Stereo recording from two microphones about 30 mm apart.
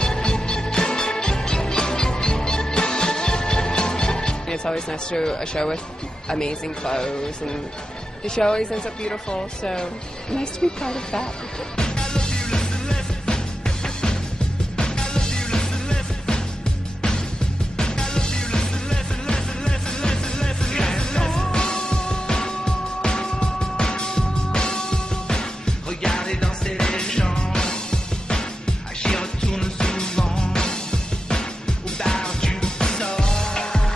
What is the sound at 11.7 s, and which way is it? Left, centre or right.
Music, left.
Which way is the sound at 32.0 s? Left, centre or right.
Left.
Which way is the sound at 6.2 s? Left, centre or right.
Left.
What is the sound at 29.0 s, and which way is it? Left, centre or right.
Music, left.